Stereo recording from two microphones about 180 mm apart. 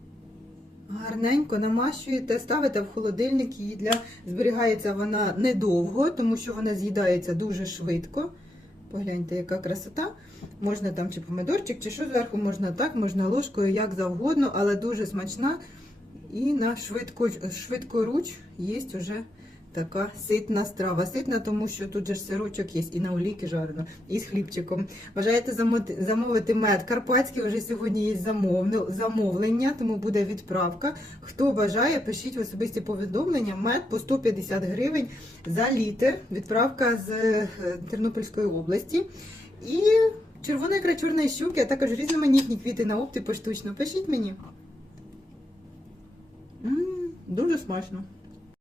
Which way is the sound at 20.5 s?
20° right (ahead or behind).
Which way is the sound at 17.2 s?
20° right (ahead or behind).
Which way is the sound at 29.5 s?
20° right (ahead or behind).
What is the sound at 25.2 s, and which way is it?
Speech, 20° right (ahead or behind).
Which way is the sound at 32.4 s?
20° right (ahead or behind).